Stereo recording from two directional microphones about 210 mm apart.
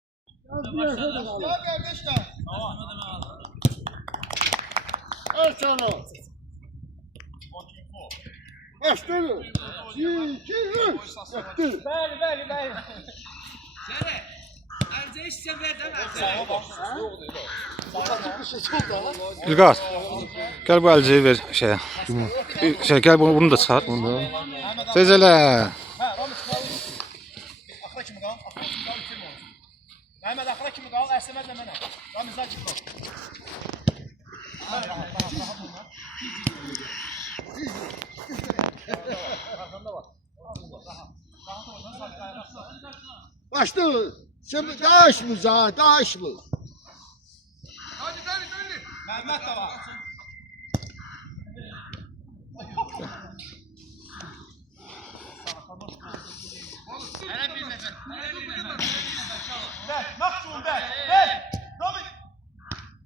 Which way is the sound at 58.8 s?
15° left (ahead or behind).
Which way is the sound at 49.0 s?
50° left (ahead or behind).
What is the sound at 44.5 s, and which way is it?
A man's voice, 55° left (ahead or behind).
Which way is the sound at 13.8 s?
55° left (ahead or behind).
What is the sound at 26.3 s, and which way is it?
Hiss, 5° left (ahead or behind).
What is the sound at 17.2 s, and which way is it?
Speech, centre (ahead or behind).